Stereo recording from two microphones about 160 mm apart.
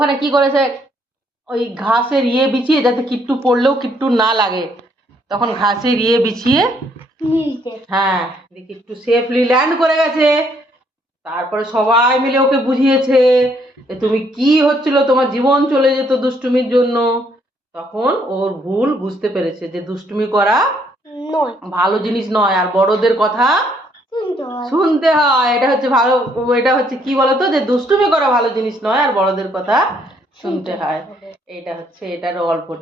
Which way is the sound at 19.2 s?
5° right (ahead or behind).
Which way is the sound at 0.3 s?
20° right (ahead or behind).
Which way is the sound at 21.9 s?
Centre (ahead or behind).